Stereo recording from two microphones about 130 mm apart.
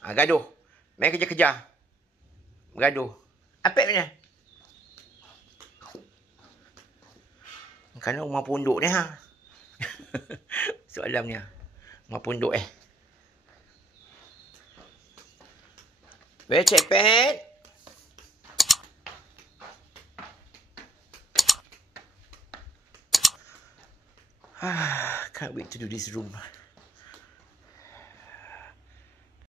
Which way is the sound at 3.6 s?
35° left (ahead or behind).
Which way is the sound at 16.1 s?
45° left (ahead or behind).